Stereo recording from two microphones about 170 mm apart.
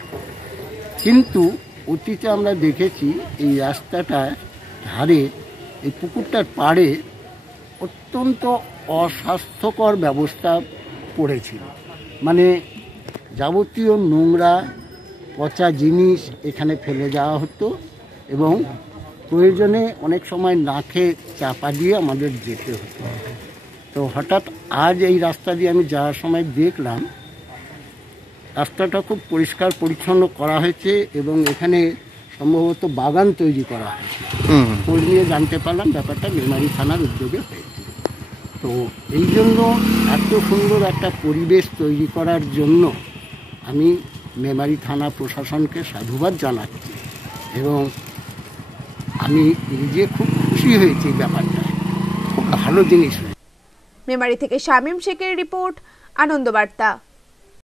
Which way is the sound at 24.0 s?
10° right (ahead or behind).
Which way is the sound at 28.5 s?
5° right (ahead or behind).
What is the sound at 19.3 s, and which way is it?
Speech, 15° right (ahead or behind).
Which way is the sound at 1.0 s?
5° right (ahead or behind).